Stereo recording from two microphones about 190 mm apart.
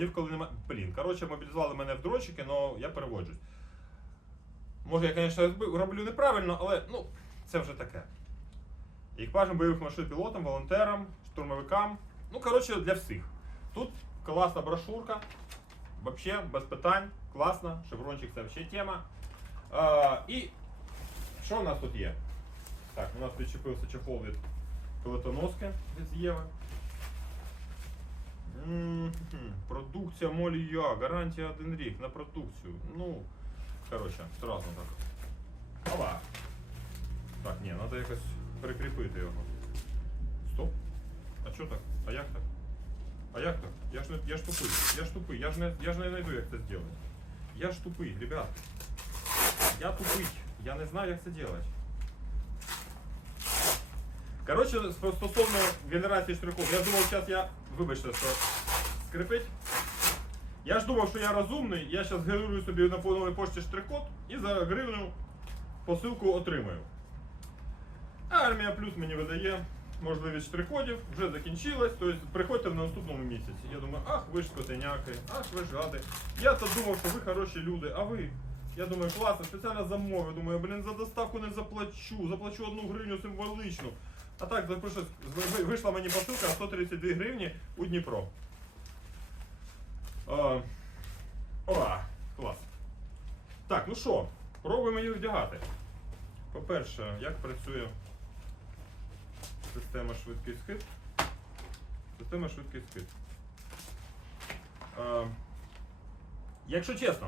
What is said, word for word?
Коли нема... Блін, коротше, мобілізували мене в дротчики, але я переводжусь. Може, я, звісно, роблю неправильно, але, ну, це вже таке. Екіпажем бойових машин, пілотам, волонтерам, штурмовикам. Ну, коротше, для всіх. Тут класна брошурка. Взагалі, без питань. Класно. Шеврончик – це взагалі тема. А, і що в нас тут є? Так, у нас відчепився чехол від пілотоноски від Єви. М-м-м, продукція Молія, гарантія один рік на продукцію. Ну, коротше, одразу так. Ова. Так, ні, треба якось прикріпити його. Стоп. А що так? А як так? А як так? Я ж, не, я ж тупий, я ж тупий, я ж не, я ж не знайду, як це зробити. Я ж тупий, ребят. Я тупий, я не знаю, як це робити. Коротше, стосовно генерації штрихов, я думав, зараз я, вибачте, що скрипить. Я ж думав, що я розумний, я зараз генерую собі на новій пошті штрих-код і за гривню посилку отримаю. А Армія Плюс мені видає можливість штрих-кодів, вже закінчилась, тобто приходьте в наступному місяці. Я думаю, ах, ви ж скотиняки, ах, ви ж гади. Я то думав, що ви хороші люди, а ви? Я думаю, класно, спеціально замовив, думаю, блін, за доставку не заплачу, заплачу одну гривню символичну. А так, вийшла мені посилка сто тридцять дві гривні у Дніпро. О, клас. Так, ну що, пробуємо їх вдягати. По-перше, як працює система швидкий скид? Система швидкий скид. Е, якщо чесно,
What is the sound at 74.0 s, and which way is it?
Speech, 10° left (ahead or behind).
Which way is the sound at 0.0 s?
Centre (ahead or behind).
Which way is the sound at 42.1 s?
5° left (ahead or behind).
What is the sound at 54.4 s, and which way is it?
Speech, 5° left (ahead or behind).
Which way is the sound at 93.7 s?
5° left (ahead or behind).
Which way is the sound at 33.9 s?
5° left (ahead or behind).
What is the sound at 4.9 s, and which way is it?
Speech, centre (ahead or behind).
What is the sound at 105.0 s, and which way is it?
Speech, centre (ahead or behind).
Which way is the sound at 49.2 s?
10° left (ahead or behind).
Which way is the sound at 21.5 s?
10° left (ahead or behind).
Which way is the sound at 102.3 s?
5° left (ahead or behind).